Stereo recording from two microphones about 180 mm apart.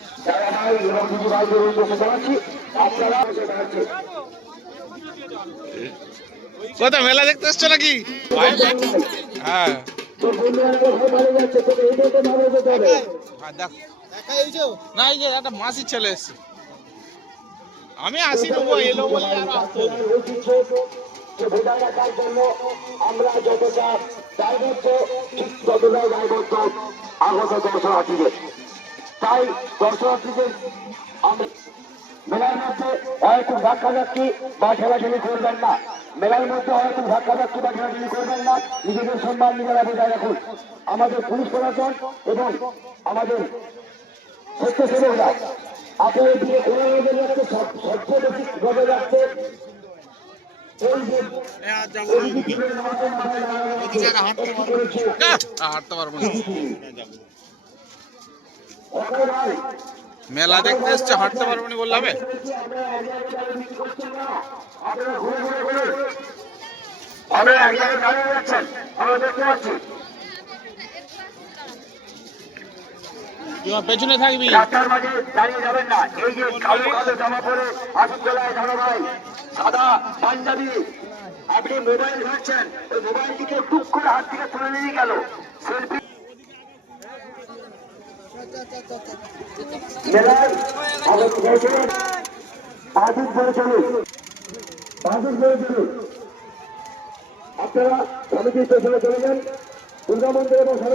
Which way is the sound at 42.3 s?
15° right (ahead or behind).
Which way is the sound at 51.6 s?
85° left.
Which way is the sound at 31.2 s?
35° right (ahead or behind).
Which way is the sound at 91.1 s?
45° right (ahead or behind).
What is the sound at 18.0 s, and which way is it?
A man's voice, centre (ahead or behind).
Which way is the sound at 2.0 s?
50° left (ahead or behind).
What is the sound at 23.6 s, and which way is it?
Speech, 50° right (ahead or behind).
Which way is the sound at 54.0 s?
60° left (ahead or behind).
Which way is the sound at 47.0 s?
45° right (ahead or behind).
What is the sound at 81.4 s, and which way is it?
A man's voice, 50° right (ahead or behind).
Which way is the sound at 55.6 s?
25° left (ahead or behind).